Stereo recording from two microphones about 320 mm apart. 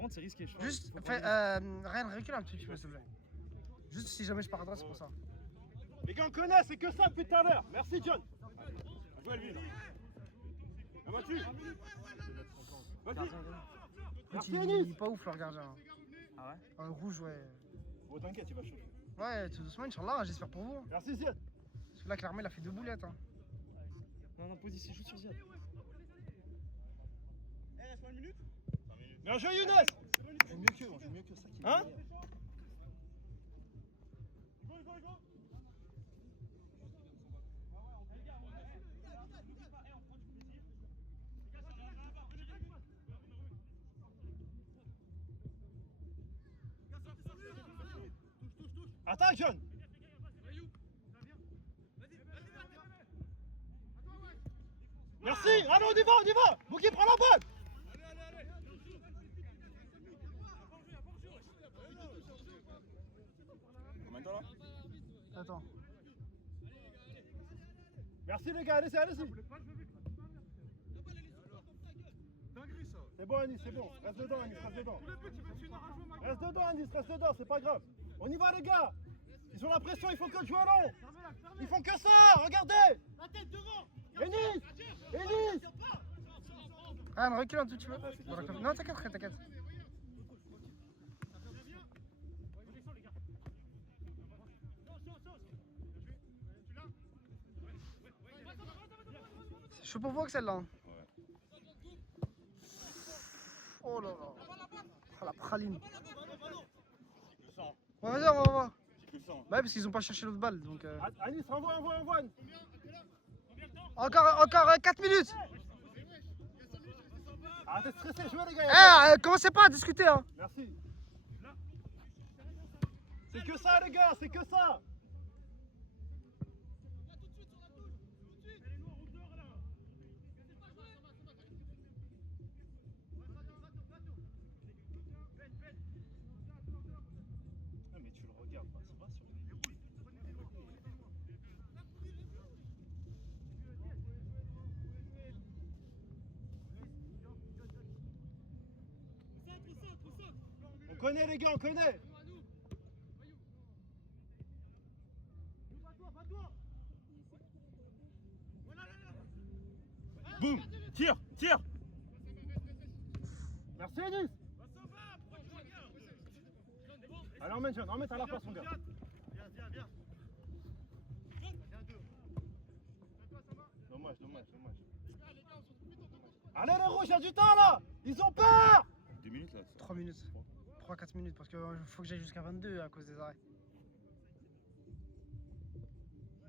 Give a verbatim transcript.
C'est risqué, je pense. Juste, fais, euh, Ryan, recule un petit peu, s'il te plaît. Juste si jamais je pars à droite, c'est pour ça. Les gars, on connaît, c'est que ça depuis tout à l'heure. Merci, John. Jouez lui. Vas-y. Vas-y. Merci, Anis. Il est pas ouf, le gardien. Ah ouais euh, Rouge, ouais. Bon, t'inquiète, il va chauffer. Ouais, tout doucement, Inch'Allah, j'espère pour vous. Merci, Ziad. Parce que là, clairement, il a fait deux boulettes. Hein. Non, non, pose ici, juste sur Ziad. Eh, reste-moi une minute. Bien joué, Younes. C'est mieux que, c'est mieux que ça. Qui hein go, go, go. Attaque, jeune. Merci. Allez, on y va, on y va. Bouki, prends la balle. Combien de temps là? Attends. Merci les gars, allez-y, allez-y. C'est bon Anis, c'est bon. Reste dedans Anis, reste dedans. Reste dedans Anis, reste dedans, c'est pas grave. On y va les gars. Ils ont la pression, il faut que jouer long. Ils font que ça, regardez. La tête devant. Enis, Enis. Ah, recule un tout petit peu. Non, t'inquiète, t'inquiète. Je suis pour vous que celle-là. Ouais. Oh là là. Oh la praline. Ouais, vas-y, on va voir. Bah, parce qu'ils ont pas cherché l'autre balle. Donc. Euh... Anis, renvoie, renvoie, renvoie. Encore, encore euh, quatre minutes. Arrêtez de stresser, jouez les gars. Eh, euh, commencez pas à discuter. Hein. Merci. C'est que ça, les gars, c'est que ça. On connaît les gars, on connaît. Boum, tire, tire. Merci Anis. Allez, emmène Jeanne, emmène à la place mon gars. Viens, viens, viens. Dommage, dommage, dommage. Allez les rouges, il y a du temps là. Ils ont peur. deux minutes là. trois minutes. trois quatre minutes parce qu'il faut que j'aille jusqu'à vingt-deux à cause des arrêts.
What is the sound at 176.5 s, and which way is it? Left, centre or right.
A man's voice, right.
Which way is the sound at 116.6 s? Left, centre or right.
Left.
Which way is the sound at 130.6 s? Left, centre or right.
Centre.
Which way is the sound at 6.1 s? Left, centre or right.
Right.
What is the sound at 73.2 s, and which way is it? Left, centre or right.
Speech, right.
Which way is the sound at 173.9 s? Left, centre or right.
Right.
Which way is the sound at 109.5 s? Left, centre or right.
Centre.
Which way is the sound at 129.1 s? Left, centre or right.
Centre.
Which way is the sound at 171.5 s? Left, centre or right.
Centre.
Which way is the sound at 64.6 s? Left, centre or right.
Centre.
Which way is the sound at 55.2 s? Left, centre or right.
Right.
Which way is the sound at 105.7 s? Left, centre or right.
Centre.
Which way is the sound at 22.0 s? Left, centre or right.
Centre.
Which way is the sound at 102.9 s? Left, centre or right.
Centre.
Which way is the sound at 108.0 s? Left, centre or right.
Centre.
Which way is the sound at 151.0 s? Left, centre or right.
Right.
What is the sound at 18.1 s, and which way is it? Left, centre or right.
Speech, right.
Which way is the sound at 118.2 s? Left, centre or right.
Centre.